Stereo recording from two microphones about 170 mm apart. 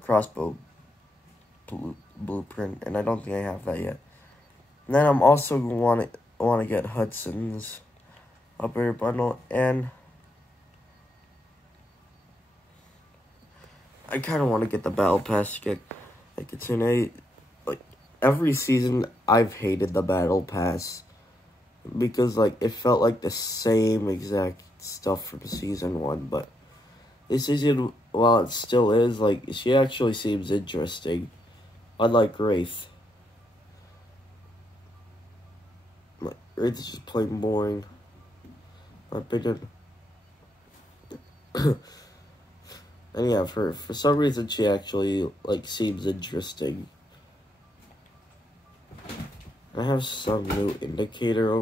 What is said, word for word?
crossbow blue, blueprint, and I don't think I have that yet. And then I'm also going to want to want to get Hudson's upgrade bundle, and I kind of want to get the battle pass to get like Kitsune. Like every season, I've hated the battle pass because like it felt like the same exact stuff from season one, but this season, while it still is, like she actually seems interesting. Unlike Wraith. Like, Wraith is just plain boring. My opinion. And yeah, for for some reason she actually like seems interesting. I have some new indicator over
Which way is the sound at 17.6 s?
10° left (ahead or behind).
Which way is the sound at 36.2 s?
25° left (ahead or behind).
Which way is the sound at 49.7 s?
25° left (ahead or behind).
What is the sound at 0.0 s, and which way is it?
Speech, 10° left (ahead or behind).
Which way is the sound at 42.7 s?
25° left (ahead or behind).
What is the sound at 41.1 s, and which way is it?
Throat clearing, 20° left (ahead or behind).